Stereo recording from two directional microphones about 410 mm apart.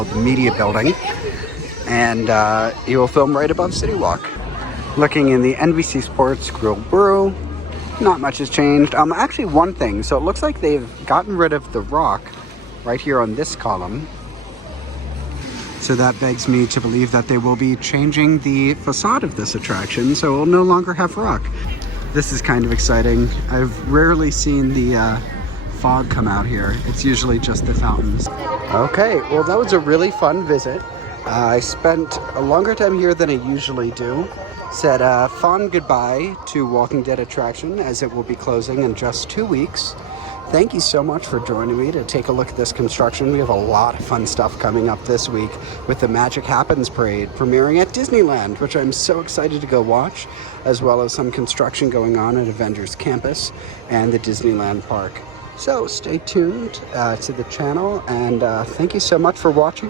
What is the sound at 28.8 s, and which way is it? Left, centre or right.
Speech, centre.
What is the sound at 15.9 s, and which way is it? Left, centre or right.
Speech, right.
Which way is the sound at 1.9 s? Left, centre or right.
Centre.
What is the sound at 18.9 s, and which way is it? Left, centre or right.
Speech, centre.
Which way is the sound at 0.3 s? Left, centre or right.
Centre.